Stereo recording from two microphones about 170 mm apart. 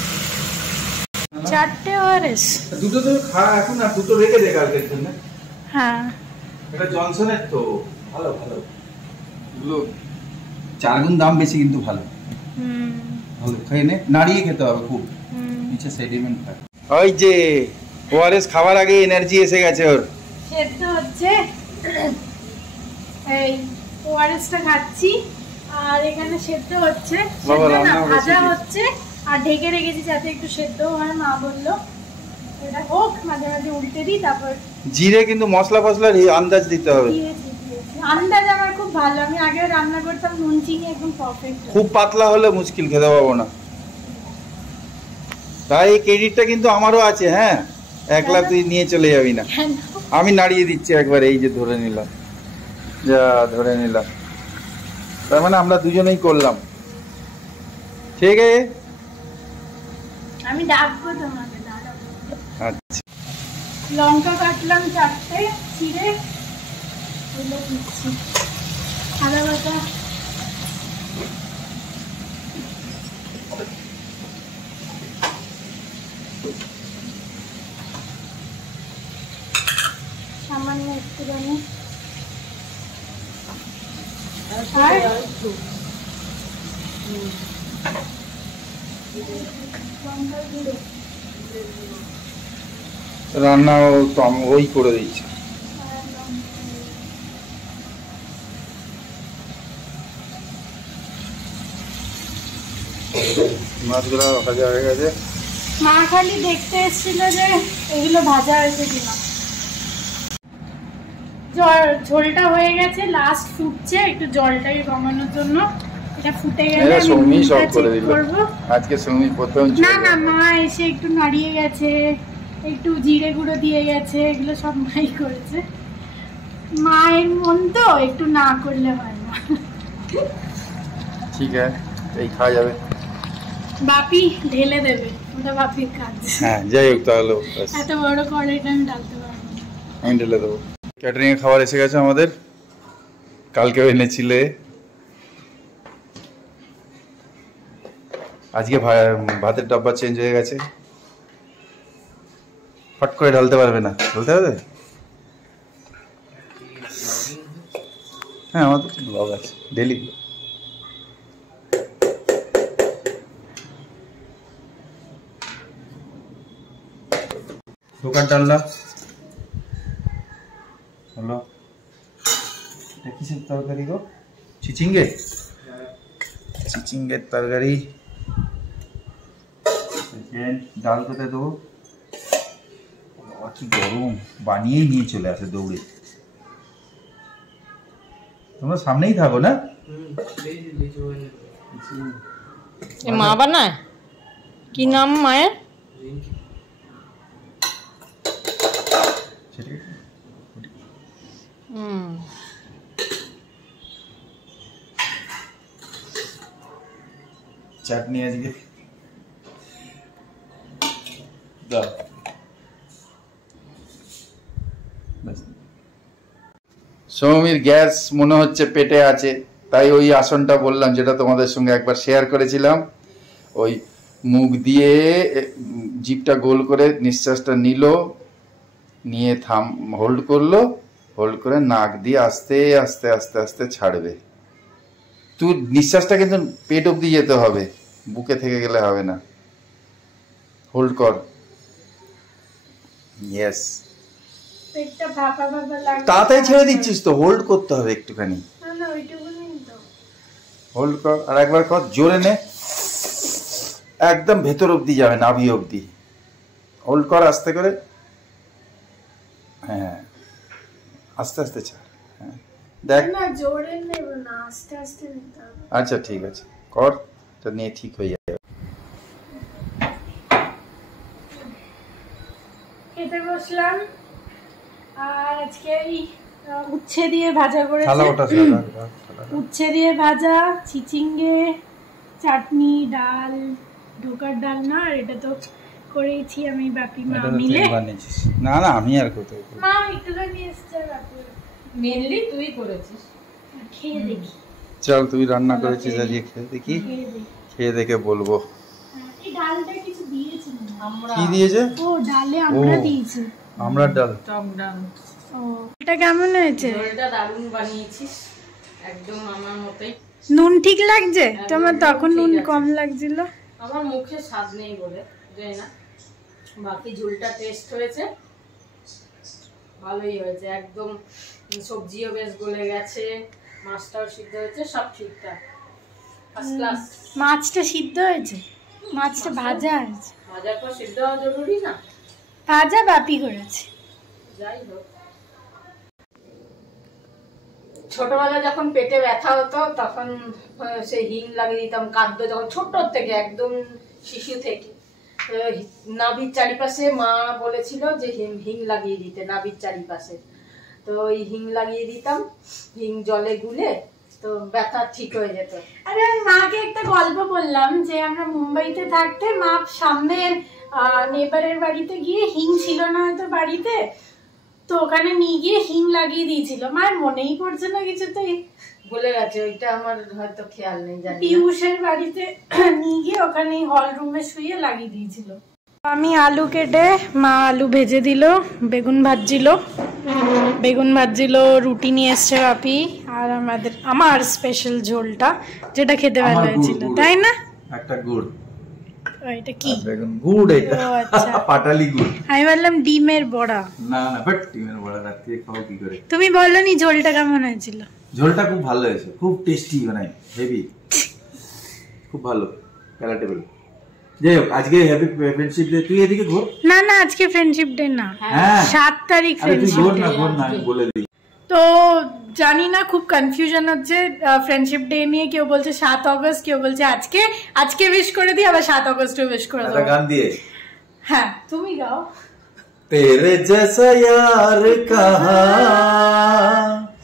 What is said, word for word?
চারটে ওআরএস দুটো তো খা এখন না দুটো রেখে দে কালকের জন্য হ্যাঁ এটা জনসনের তো ভালো ভালো গুলো চার গুণ দাম বেশি কিন্তু ভালো হুম ভালো খেয়ে নে নাড়িয়ে খেতে হবে খুব নিচে সেডিমেন্ট থাকে ওই যে ওআরএস খাবার আগে এনার্জি এসে গেছে ওর খেতে হচ্ছে এই ওআরএসটা খাচ্ছি আর এখানে সেদ্ধ হচ্ছে সেদ্ধ না ভাজা হচ্ছে আর ঢেকে রেখেছি যাতে একটু সেদ্ধ হয় মা বললো এটা হোক মাঝে মাঝে উল্টে দিই তারপর জিরে কিন্তু মশলা ফসলার আন্দাজ দিতে হবে আন্দাজ আমার খুব ভালো আমি আগে রান্না করতাম নুন চিনি একদম পারফেক্ট খুব পাতলা হলে মুশকিল খেতে পাবো না তাই এই ক্রেডিটটা কিন্তু আমারও আছে হ্যাঁ একলা তুই নিয়ে চলে যাবি না আমি নাড়িয়ে দিচ্ছি একবার এই যে ধরে নিলাম যা ধরে নিলাম তার মানে আমরা দুজনেই করলাম ঠিক আছে আমি ডাকবো তোমাকে দাঁড়াবো আচ্ছা লঙ্কা কাটলাম চারটে চিড়ে ওগুলো দিচ্ছি আদা বাটা সামান্য একটুখানি আর রান্না ওই করে দিচ্ছে মাছগুলো ভাজা হয়ে গেছে মা খালি দেখতে এসেছিল যে এগুলো ভাজা হয়েছে কিনা ঝোলটা হয়ে গেছে লাস্ট ফুটছে একটু জলটাকে কমানোর জন্য এটা ফুটে গেলে আমি সব করে দিল আজকে সৌমি প্রথম না না মা এসে একটু নাড়িয়ে গেছে একটু জিরে গুঁড়ো দিয়ে গেছে এগুলো সব মাই করেছে মায়ের মন তো একটু না করলে হয় না ঠিক আছে এই খাওয়া যাবে বাপি ঢেলে দেবে ওটা বাপির কাজ হ্যাঁ যাই হোক তাহলে এত বড় কড়াইটা আমি ঢালতে পারবো আমি ঢেলে দেবো ক্যাটারিং এর খাবার এসে গেছে আমাদের কালকেও এনেছিলে আজকে ভাতের ডাব্বা চেঞ্জ হয়ে গেছে ফট করে ঢালতে পারবে না ঢালতে হবে হ্যাঁ আমাদের ব্লগ আছে ডেলি দোকান টানলা হলো এটা কিসের তরকারি গো চিচিঙ্গে চিচিঙ্গের তরকারি ডাল কোথায় দেবো কি গরম বানিয়েই নিয়ে চলে আসে দৌড়ে তোমরা সামনেই থাকো না মা বানায় কি নাম মায়ের চাটনি আজকে দাও সৌমির গ্যাস মনে হচ্ছে পেটে আছে, তাই ওই আসনটা বললাম যেটা তোমাদের সঙ্গে একবার শেয়ার করেছিলাম। ওই মুখ দিয়ে জিভটা গোল করে নিঃশ্বাসটা নিল, নিয়ে থাম হোল্ড করলো, হোল্ড করে নাক দিয়ে আস্তে আস্তে আস্তে আস্তে ছাড়বে। তুই নিঃশ্বাসটা কিন্তু পেট অবধি যেতে হবে, বুকে থেকে গেলে হবে না। হোল্ড কর। ইয়েস, তাড়াতাড়ি ছেড়ে দিচ্ছিস তো, হোল্ড করতে হবে একটুখানি। হোল্ড কর, আর একবার কর, জোরে নে, একদম ভেতর অবধি যাবে, নাভি অবধি। হোল্ড কর আস্তে করে, হ্যাঁ আস্তে আস্তে ছাড়। হ্যাঁ দেখ, আচ্ছা ঠিক আছে, কর, এটা নিয়ে ঠিক হয়ে যাবে। খেতে বসলাম, আর আজকে উচ্ছে দিয়ে ভাজা করেছি, উচ্ছে দিয়ে ভাজা, চিচিঙ্গে চাটনি, ডাল, ঢোকার ডাল না, আর এটা তো করেছি আমি বাপি মা মিলে। না না আমি আর কোথায়, মা একটুখানি এসছে, বাপি মেনলি তুই করেছিস। খেয়ে দেখি, চল তুই রান্না করেছিস আজকে, খেয়ে দেখি, খেয়ে দেখে বলবো। এই ডালটা কিছু দিয়েছে আমরা, কি দিয়েছে? ও ডালে আমরা দিয়েছি, আমরা ডাল, টক ডাল। ও এটা কেমন হয়েছে? এটা দারুণ বানিয়েছিস, একদম আমার মতই। নুন ঠিক লাগছে? তোমার তখন নুন কম লাগছিল, আমার মুখে স্বাদ নেই বলে যাই না, বাকি ঝোলটা টেস্ট হয়েছে, ভালোই হয়েছে, একদম সবজিও বেশ গলে গেছে, মাছটাও সিদ্ধ হয়েছে, সব ঠিকঠাক, ফার্স্ট ক্লাস। মাছটা সিদ্ধ হয়েছে, মাছটা ভাজা হয়েছে, ভাজা তো সিদ্ধ হওয়া জরুরি না, ভাজা বাপি করেছে। যাই হোক, ছোটবেলা যখন পেটে ব্যথা হতো তখন সেই হিং লাগিয়ে দিতাম, কাঁদতো যখন ছোট থেকে, একদম শিশু থেকে, নাভির চারিপাশে মা বলেছিল যে হিং লাগিয়ে দিতে নাভির চারিপাশে, তো ওই হিং লাগিয়ে দিতাম, হিং জলে গুলে, তো ব্যথা ঠিক হয়ে যেত। আরে মাকে একটা গল্প বললাম যে আমরা মুম্বাইতে থাকতে মা সামনের নেবারের বাড়িতে গিয়ে, হিং ছিল না হয়তো বাড়িতে, তো ওখানে নিয়ে গিয়ে হিং লাগিয়ে দিয়েছিল, মায়ের মনেই পড়ছে না কিছুতেই, বলে গেছে, ওইটা আমার হয়তো খেয়াল নেই, জানি পিউষের বাড়িতে নিয়ে গিয়ে ওখানে হল রুমে শুয়ে লাগিয়ে দিয়েছিল। আমি আলু কেটে, মা আলু ভেজে দিল, বেগুন ভাজছিল, বেগুন ভাজছিল, রুটি নিয়ে এসছে বাপি, আর আমাদের আমার স্পেশাল ঝোলটা যেটা খেতে ভালো হয়েছিল, তাই না? একটা গুড়, এটা কি বেগুন গুড়? এটা আচ্ছা, পাটালি গুড়। আমি বললাম ডিমের বড়া। না না, বাট ডিমের বড়া রাতে খাও কি করে? তুমি বলনি ঝোলটা কেমন হয়েছিল? ঝোলটা খুব ভালো হয়েছে, খুব টেস্টি, মানে হেভি, খুব ভালো, প্যালেটেবল। যাই হোক, আজকে হ্যাপি ফ্রেন্ডশিপ ডে। তুই এদিকে ঘোর। না না, আজকে ফ্রেন্ডশিপ ডে না, সাত তারিখ ফ্রেন্ডশিপ ডে। না ঘোর না, আমি বলে দিই। তো জানি না, খুব কনফিউশন হচ্ছে ফ্রেন্ডশিপ ডে নিয়ে, কেউ বলছে সাত অগস্ট, কেউ বলছে আজকে, আজকে উইশ করে দিই, আবার সাত অগস্টে উইশ করে দেবো গান দিয়ে। হ্যাঁ তুমি গাও। তেরে জैसा यार कहा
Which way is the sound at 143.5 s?
Centre (ahead or behind).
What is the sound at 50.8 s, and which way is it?
Speech, 15° left (ahead or behind).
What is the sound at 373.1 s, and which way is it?
A woman's voice, 20° right (ahead or behind).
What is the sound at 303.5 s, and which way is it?
A woman's voice, centre (ahead or behind).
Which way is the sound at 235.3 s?
Centre (ahead or behind).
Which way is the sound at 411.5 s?
15° right (ahead or behind).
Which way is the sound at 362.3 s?
Centre (ahead or behind).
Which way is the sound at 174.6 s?
35° left (ahead or behind).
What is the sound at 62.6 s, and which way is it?
A man's voice, centre (ahead or behind).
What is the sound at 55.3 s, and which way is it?
Speech, 20° left (ahead or behind).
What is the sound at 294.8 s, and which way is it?
A woman's voice, centre (ahead or behind).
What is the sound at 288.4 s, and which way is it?
A woman's voice, centre (ahead or behind).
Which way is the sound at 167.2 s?
Centre (ahead or behind).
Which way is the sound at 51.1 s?
5° left (ahead or behind).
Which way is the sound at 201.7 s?
Centre (ahead or behind).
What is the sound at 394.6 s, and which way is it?
Speech, 15° left (ahead or behind).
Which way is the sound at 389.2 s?
Centre (ahead or behind).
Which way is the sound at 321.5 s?
20° left (ahead or behind).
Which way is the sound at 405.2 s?
20° left (ahead or behind).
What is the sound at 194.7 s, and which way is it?
A woman's voice, centre (ahead or behind).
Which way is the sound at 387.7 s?
20° left (ahead or behind).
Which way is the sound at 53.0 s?
10° left (ahead or behind).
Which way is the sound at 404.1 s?
Centre (ahead or behind).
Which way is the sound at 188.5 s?
20° left (ahead or behind).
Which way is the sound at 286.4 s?
45° right (ahead or behind).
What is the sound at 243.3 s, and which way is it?
A man's voice, centre (ahead or behind).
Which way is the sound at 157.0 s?
5° left (ahead or behind).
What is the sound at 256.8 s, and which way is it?
A man's voice, 5° right (ahead or behind).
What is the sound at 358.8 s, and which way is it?
Speech, 5° left (ahead or behind).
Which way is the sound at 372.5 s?
Centre (ahead or behind).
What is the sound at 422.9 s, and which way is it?
A man's voice, 20° left (ahead or behind).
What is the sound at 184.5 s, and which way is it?
Speech, 20° left (ahead or behind).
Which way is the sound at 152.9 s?
5° right (ahead or behind).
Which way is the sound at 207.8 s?
40° left (ahead or behind).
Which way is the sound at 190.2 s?
Centre (ahead or behind).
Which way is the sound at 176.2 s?
20° left (ahead or behind).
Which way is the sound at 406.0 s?
Centre (ahead or behind).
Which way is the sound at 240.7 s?
Centre (ahead or behind).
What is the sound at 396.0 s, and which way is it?
A woman's voice, centre (ahead or behind).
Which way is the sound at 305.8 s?
Centre (ahead or behind).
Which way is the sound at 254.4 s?
Centre (ahead or behind).